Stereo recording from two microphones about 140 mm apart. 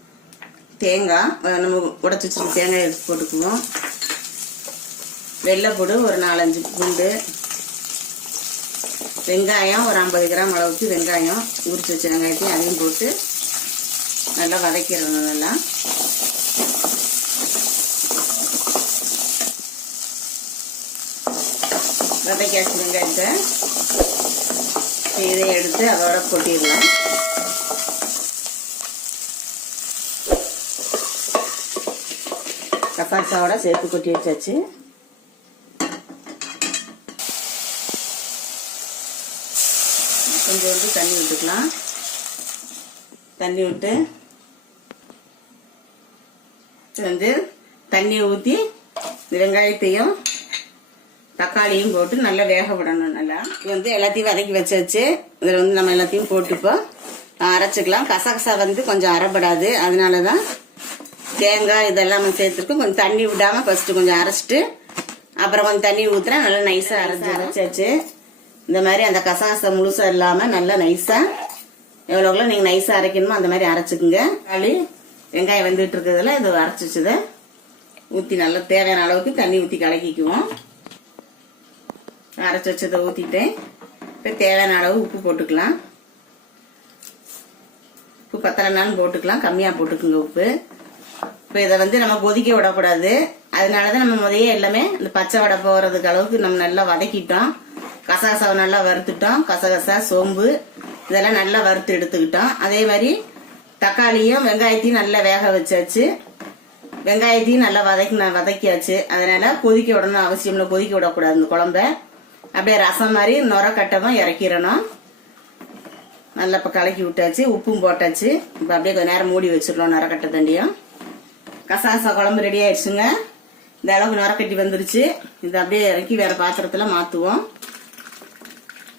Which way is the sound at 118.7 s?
90° left.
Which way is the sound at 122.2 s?
75° left (ahead or behind).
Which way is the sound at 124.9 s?
70° left (ahead or behind).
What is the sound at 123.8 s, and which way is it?
Speech, 90° left.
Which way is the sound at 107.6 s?
90° left.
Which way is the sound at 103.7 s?
90° left.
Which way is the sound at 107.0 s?
90° left.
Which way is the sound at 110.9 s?
90° left.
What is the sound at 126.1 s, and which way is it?
Speech, 85° left.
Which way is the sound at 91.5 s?
90° left.